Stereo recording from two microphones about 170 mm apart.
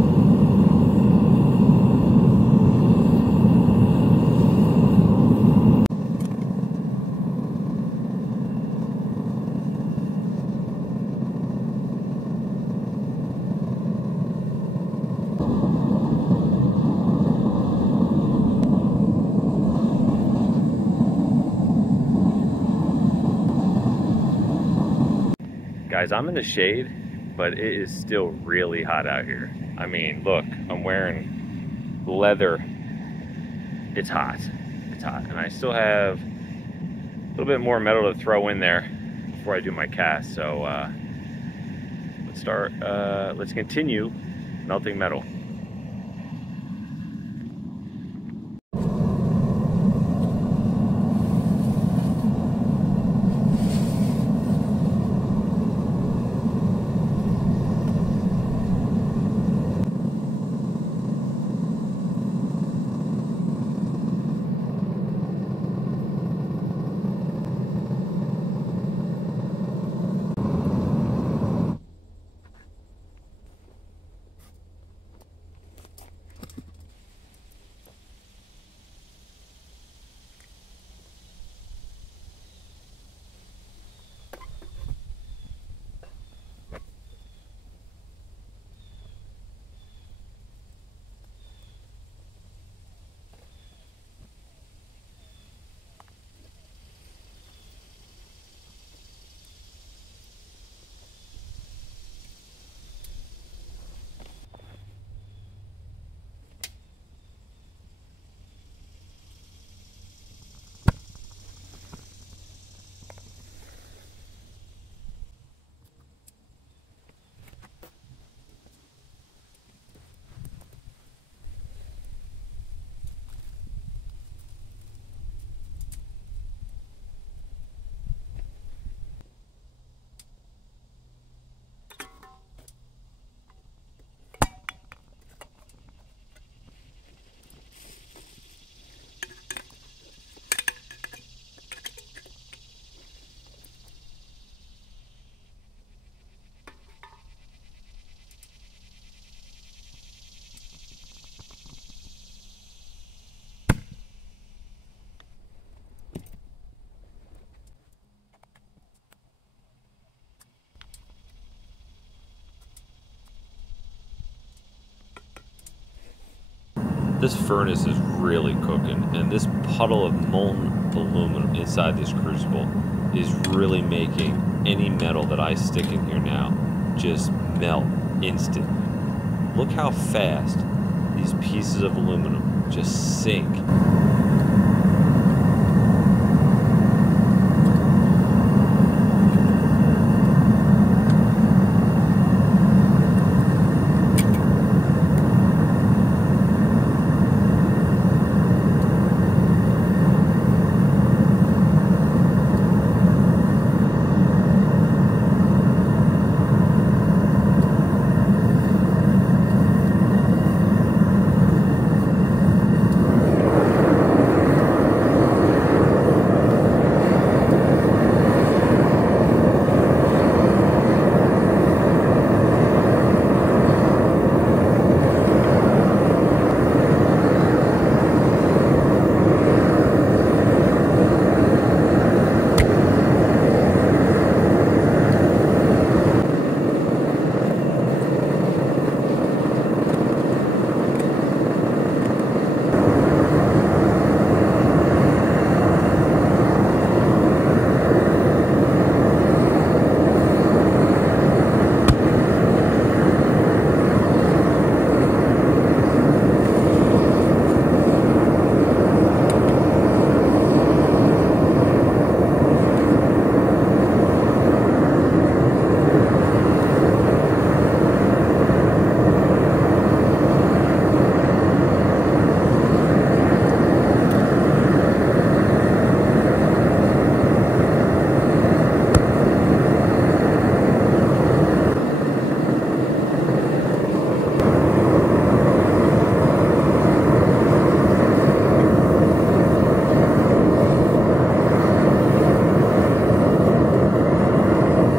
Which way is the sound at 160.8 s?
10° right (ahead or behind).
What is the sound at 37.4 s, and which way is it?
Speech, 10° left (ahead or behind).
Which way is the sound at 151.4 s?
5° right (ahead or behind).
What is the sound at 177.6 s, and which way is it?
Speech, centre (ahead or behind).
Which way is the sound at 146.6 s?
5° right (ahead or behind).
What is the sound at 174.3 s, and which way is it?
Vehicle, 15° right (ahead or behind).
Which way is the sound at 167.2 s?
Centre (ahead or behind).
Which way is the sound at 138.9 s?
65° left (ahead or behind).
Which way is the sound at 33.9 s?
10° left (ahead or behind).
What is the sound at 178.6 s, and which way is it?
Vehicle, 15° right (ahead or behind).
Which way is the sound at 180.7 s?
15° right (ahead or behind).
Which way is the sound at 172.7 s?
20° right (ahead or behind).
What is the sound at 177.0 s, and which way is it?
Speech, centre (ahead or behind).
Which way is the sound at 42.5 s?
10° left (ahead or behind).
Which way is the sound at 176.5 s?
20° right (ahead or behind).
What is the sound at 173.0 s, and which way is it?
Speech, centre (ahead or behind).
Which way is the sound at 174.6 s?
Centre (ahead or behind).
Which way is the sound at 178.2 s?
Centre (ahead or behind).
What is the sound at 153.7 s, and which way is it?
Chop, 10° right (ahead or behind).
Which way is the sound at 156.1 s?
40° left (ahead or behind).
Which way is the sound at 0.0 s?
15° right (ahead or behind).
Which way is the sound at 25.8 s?
15° left (ahead or behind).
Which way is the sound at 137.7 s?
50° left (ahead or behind).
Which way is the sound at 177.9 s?
15° right (ahead or behind).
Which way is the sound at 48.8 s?
Centre (ahead or behind).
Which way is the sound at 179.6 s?
Centre (ahead or behind).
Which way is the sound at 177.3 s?
20° right (ahead or behind).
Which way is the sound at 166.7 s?
15° right (ahead or behind).